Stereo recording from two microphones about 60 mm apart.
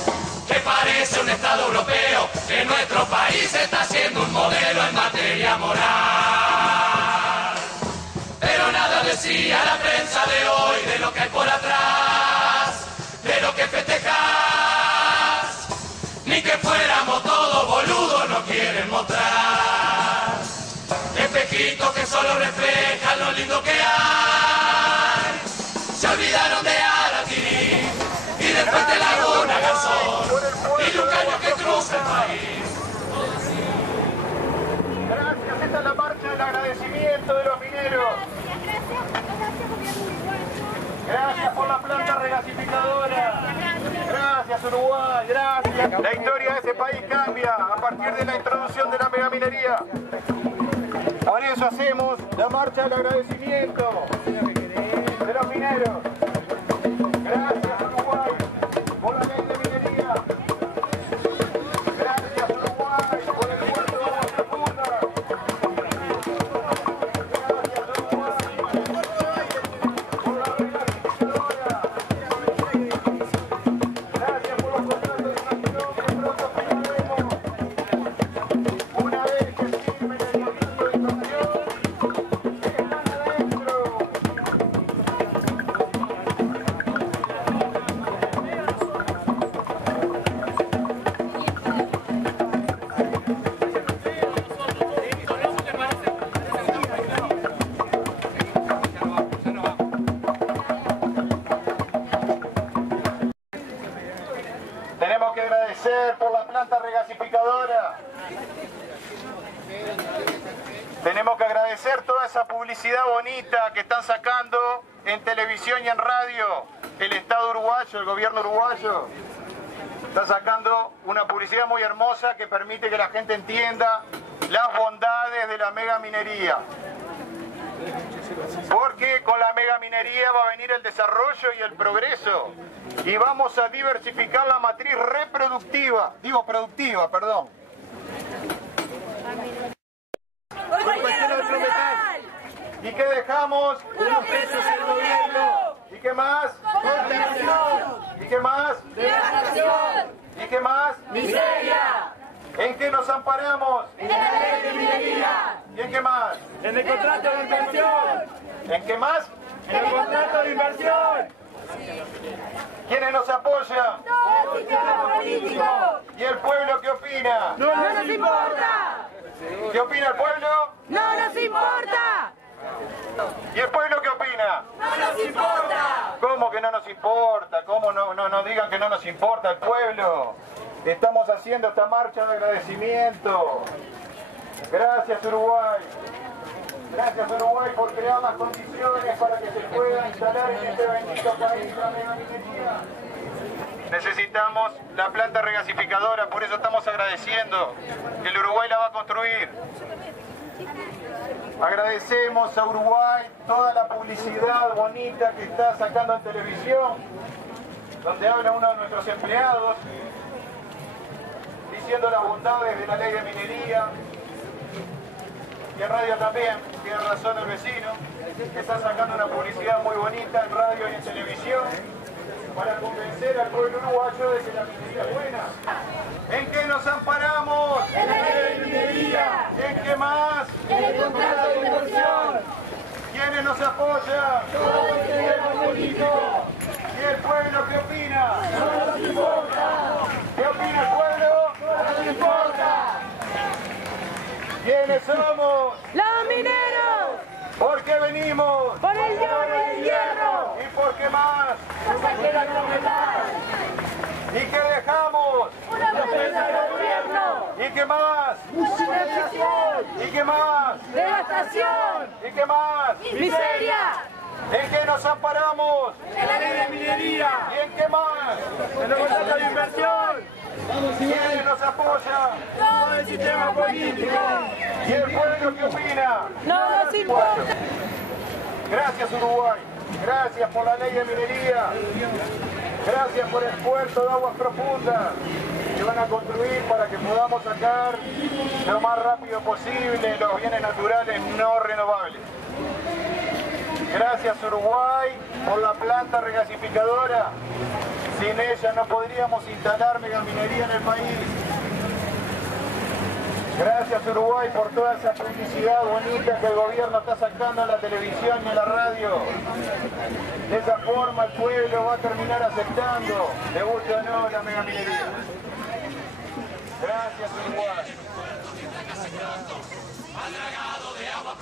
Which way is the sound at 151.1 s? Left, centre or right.
Right.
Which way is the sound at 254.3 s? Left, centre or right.
Right.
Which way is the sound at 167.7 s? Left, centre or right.
Right.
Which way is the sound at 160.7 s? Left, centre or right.
Right.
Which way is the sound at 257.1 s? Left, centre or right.
Right.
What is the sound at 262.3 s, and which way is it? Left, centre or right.
A man's voice, right.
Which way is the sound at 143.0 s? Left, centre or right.
Centre.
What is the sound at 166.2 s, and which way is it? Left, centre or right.
A man's voice, right.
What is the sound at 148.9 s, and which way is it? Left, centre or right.
Speech, right.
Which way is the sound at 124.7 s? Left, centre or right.
Centre.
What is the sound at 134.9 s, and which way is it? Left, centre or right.
A man's voice, right.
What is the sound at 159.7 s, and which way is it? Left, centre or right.
A man's voice, right.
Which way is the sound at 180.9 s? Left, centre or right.
Right.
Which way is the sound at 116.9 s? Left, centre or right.
Centre.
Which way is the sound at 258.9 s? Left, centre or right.
Right.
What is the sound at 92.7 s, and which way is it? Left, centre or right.
Music, centre.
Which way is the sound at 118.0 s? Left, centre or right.
Left.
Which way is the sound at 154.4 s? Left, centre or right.
Right.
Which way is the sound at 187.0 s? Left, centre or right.
Right.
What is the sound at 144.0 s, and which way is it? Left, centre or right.
Speech, right.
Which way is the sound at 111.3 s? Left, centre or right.
Centre.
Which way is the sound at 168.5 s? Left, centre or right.
Right.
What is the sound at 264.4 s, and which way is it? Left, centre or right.
A man's voice, right.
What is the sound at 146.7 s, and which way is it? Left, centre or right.
Speech, right.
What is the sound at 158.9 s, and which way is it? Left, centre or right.
A man's voice, centre.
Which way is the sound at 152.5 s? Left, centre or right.
Centre.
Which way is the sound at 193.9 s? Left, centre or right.
Centre.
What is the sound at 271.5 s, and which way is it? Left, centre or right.
A man's voice, right.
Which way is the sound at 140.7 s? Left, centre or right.
Right.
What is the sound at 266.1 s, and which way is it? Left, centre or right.
Speech, left.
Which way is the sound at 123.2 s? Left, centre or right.
Left.